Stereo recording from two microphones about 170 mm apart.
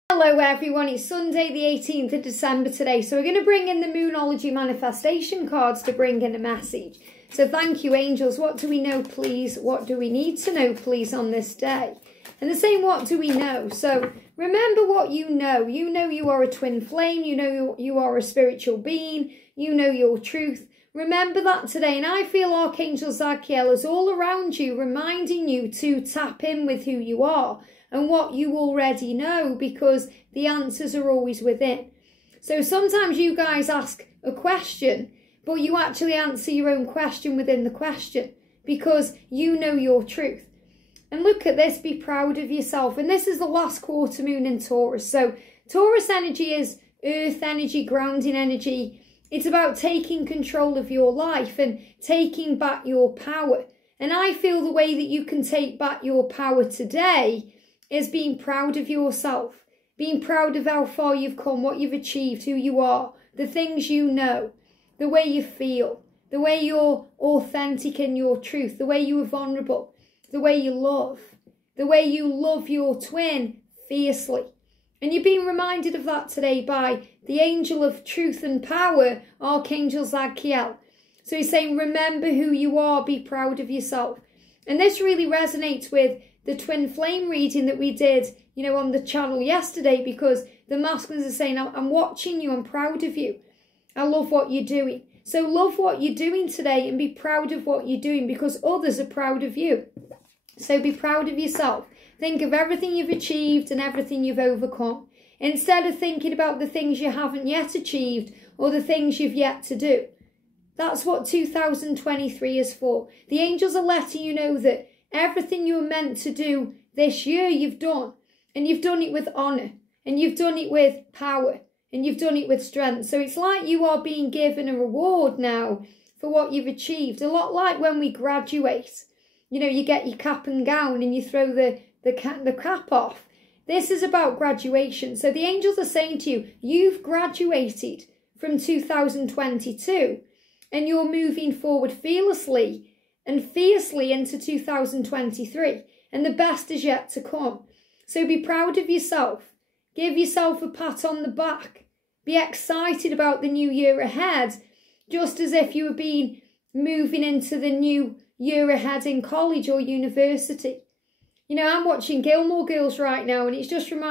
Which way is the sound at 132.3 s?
5° right (ahead or behind).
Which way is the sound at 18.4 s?
5° left (ahead or behind).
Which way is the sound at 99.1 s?
20° left (ahead or behind).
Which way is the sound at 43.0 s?
5° right (ahead or behind).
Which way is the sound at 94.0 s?
20° left (ahead or behind).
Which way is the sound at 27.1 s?
20° left (ahead or behind).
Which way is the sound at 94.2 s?
5° right (ahead or behind).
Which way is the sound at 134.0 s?
20° left (ahead or behind).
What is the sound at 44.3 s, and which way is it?
A woman's voice, 20° left (ahead or behind).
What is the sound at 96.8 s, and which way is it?
A woman's voice, 20° left (ahead or behind).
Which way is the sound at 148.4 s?
5° right (ahead or behind).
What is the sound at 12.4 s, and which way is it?
Speech, 5° right (ahead or behind).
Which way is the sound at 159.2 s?
20° left (ahead or behind).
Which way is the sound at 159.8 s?
20° left (ahead or behind).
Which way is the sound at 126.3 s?
5° right (ahead or behind).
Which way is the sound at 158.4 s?
5° right (ahead or behind).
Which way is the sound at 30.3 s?
5° right (ahead or behind).